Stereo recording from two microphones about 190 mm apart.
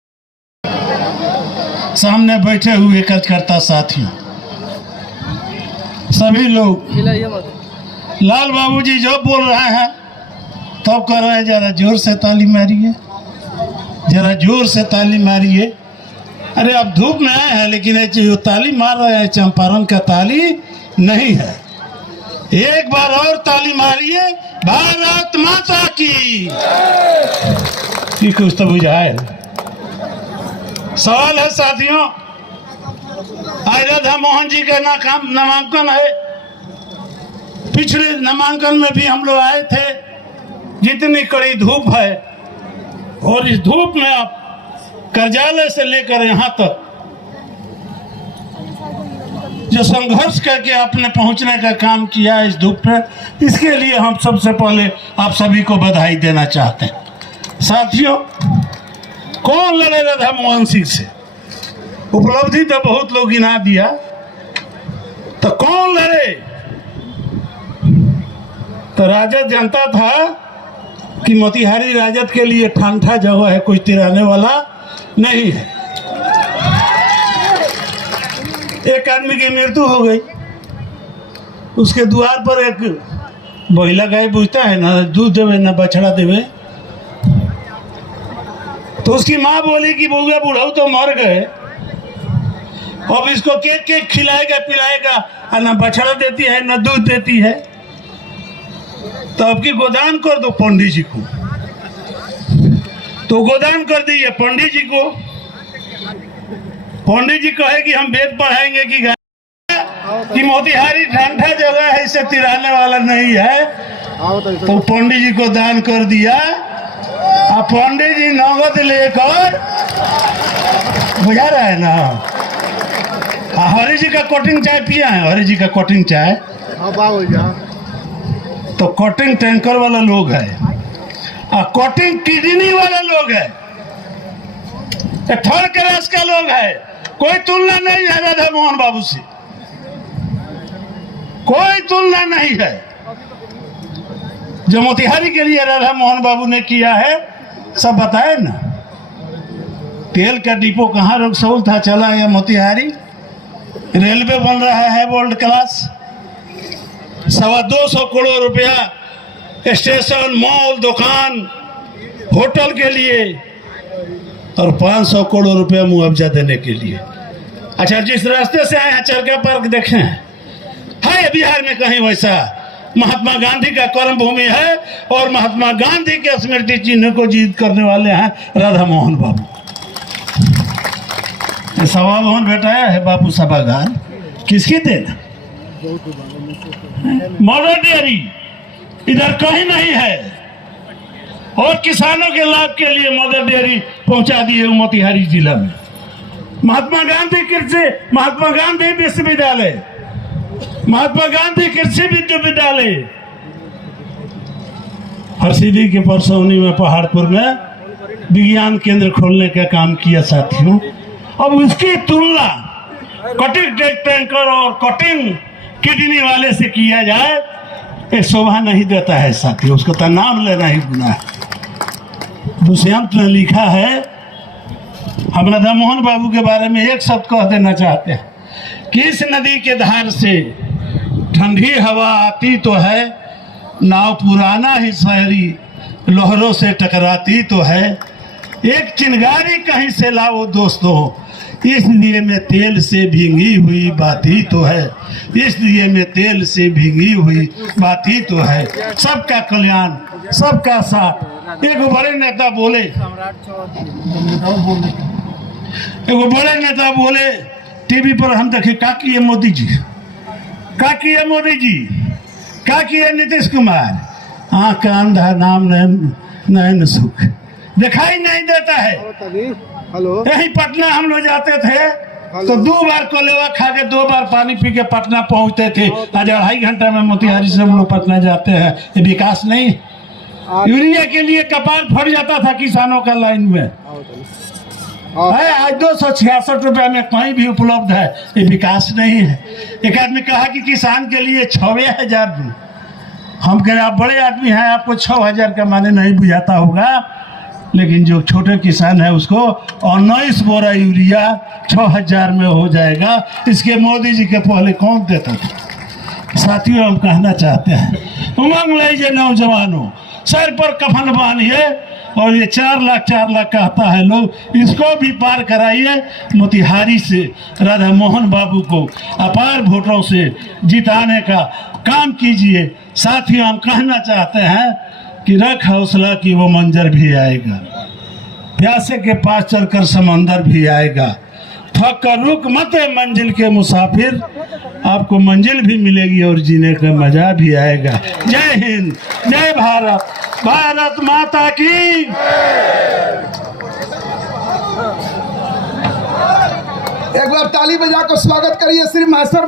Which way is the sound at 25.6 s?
45° right (ahead or behind).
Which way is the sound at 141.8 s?
45° right (ahead or behind).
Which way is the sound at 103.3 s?
65° right (ahead or behind).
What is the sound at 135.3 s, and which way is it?
A man's voice, 50° right (ahead or behind).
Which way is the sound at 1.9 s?
45° right (ahead or behind).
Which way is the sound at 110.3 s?
70° right (ahead or behind).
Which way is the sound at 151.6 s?
45° right (ahead or behind).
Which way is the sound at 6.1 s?
50° right (ahead or behind).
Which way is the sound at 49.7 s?
60° right (ahead or behind).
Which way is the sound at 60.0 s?
80° right.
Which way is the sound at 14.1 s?
45° right (ahead or behind).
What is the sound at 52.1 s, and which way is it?
A man's voice, 80° right.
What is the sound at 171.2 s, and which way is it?
A man's voice, 65° right (ahead or behind).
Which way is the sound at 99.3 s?
60° right (ahead or behind).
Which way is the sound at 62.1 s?
60° right (ahead or behind).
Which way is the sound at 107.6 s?
60° right (ahead or behind).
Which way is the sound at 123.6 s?
50° right (ahead or behind).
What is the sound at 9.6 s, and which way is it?
A man's voice, 45° right (ahead or behind).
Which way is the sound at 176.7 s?
50° right (ahead or behind).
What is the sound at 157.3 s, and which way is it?
A man's voice, 60° right (ahead or behind).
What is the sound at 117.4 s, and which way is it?
A man's voice, 50° right (ahead or behind).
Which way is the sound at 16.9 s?
50° right (ahead or behind).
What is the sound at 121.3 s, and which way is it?
A man's voice, 50° right (ahead or behind).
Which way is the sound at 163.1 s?
65° right (ahead or behind).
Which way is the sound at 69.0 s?
65° right (ahead or behind).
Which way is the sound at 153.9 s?
55° right (ahead or behind).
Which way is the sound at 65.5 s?
65° right (ahead or behind).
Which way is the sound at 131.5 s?
55° right (ahead or behind).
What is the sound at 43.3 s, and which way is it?
A man's voice, 30° right (ahead or behind).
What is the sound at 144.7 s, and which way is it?
A man's voice, 45° right (ahead or behind).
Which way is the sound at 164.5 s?
70° right (ahead or behind).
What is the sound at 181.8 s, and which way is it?
A man's voice, 75° right (ahead or behind).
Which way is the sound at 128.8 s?
50° right (ahead or behind).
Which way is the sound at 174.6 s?
60° right (ahead or behind).